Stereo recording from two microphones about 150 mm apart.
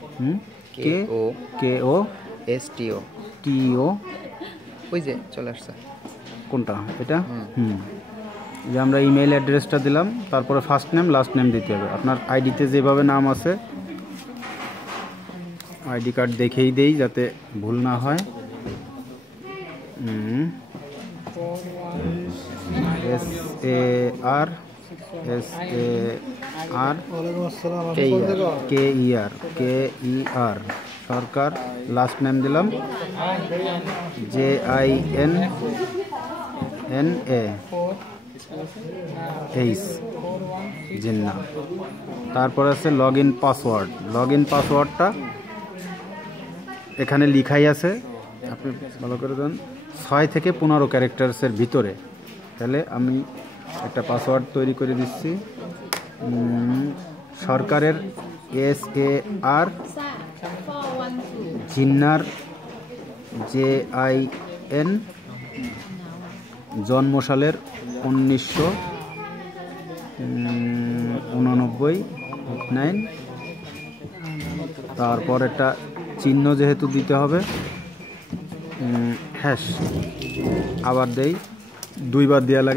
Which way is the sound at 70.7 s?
25° left (ahead or behind).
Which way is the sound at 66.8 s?
20° left (ahead or behind).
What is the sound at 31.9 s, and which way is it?
Speech, 20° left (ahead or behind).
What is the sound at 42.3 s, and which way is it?
Speech, 20° left (ahead or behind).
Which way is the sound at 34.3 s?
15° left (ahead or behind).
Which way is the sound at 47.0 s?
15° left (ahead or behind).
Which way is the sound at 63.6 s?
20° left (ahead or behind).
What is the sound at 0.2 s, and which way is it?
Speech, 20° left (ahead or behind).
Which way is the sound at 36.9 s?
15° left (ahead or behind).